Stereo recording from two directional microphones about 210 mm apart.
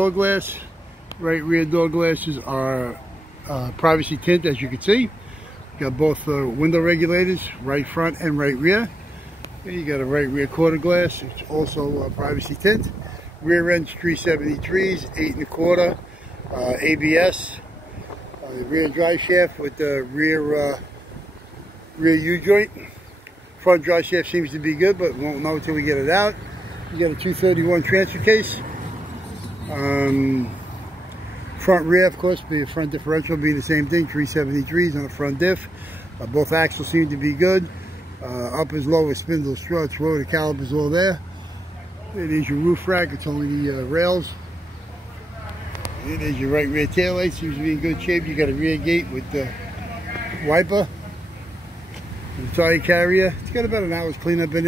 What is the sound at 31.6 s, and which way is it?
Speech, 15° right (ahead or behind).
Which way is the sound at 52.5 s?
10° right (ahead or behind).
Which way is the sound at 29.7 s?
10° right (ahead or behind).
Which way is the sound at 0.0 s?
10° right (ahead or behind).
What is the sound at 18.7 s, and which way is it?
Speech, 20° right (ahead or behind).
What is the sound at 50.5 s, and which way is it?
Speech, 20° right (ahead or behind).